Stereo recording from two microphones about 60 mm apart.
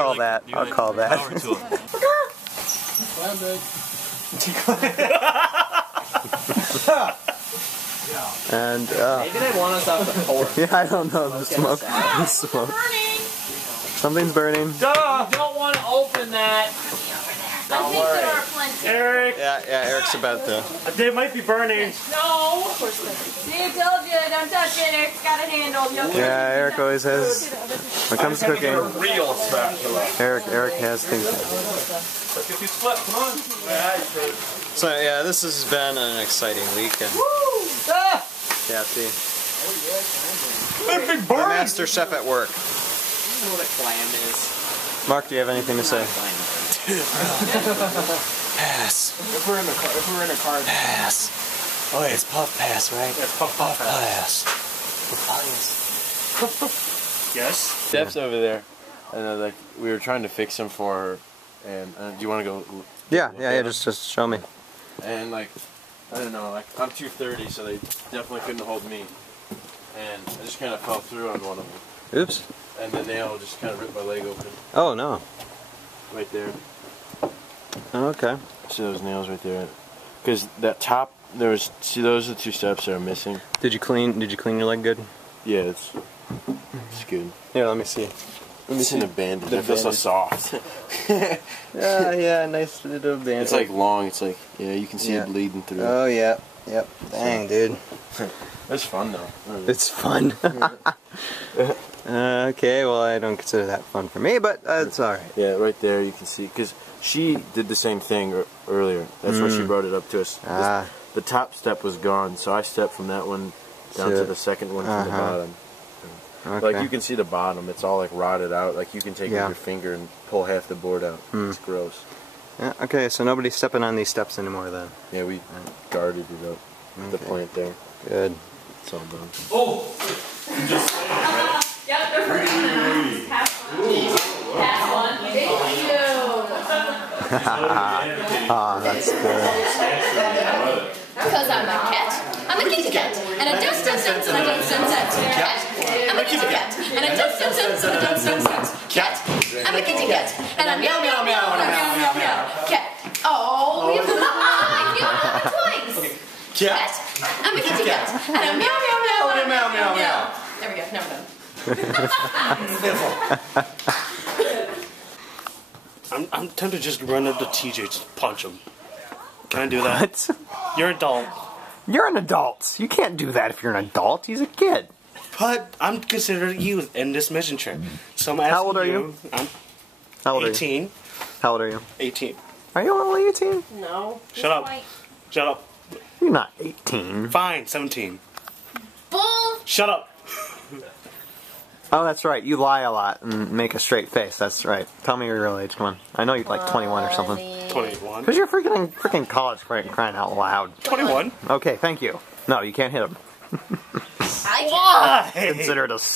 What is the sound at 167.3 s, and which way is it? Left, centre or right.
A woman's voice, centre.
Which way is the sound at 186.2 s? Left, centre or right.
Left.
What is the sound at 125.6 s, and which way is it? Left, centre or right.
Speech, left.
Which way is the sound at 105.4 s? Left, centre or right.
Left.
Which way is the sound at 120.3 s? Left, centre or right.
Left.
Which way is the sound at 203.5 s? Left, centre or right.
Left.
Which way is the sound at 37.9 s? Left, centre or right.
Centre.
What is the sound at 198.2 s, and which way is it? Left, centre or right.
Speech, left.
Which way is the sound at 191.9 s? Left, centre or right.
Left.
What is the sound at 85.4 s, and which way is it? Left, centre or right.
Speech, left.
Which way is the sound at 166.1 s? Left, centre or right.
Centre.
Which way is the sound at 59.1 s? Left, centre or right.
Left.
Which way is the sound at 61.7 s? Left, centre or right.
Left.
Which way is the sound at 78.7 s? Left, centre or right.
Left.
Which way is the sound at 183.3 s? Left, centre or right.
Left.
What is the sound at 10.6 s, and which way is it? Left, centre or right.
Speech, left.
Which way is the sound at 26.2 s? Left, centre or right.
Centre.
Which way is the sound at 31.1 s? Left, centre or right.
Centre.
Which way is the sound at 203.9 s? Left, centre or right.
Left.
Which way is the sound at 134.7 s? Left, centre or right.
Centre.